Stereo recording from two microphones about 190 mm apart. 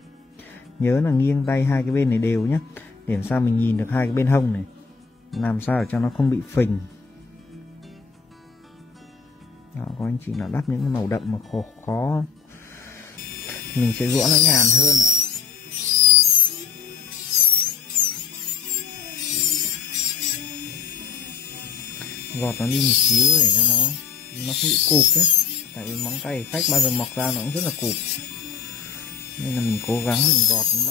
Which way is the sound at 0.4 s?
15° left (ahead or behind).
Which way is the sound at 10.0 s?
10° left (ahead or behind).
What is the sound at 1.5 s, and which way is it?
Speech, 15° left (ahead or behind).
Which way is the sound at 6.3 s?
10° left (ahead or behind).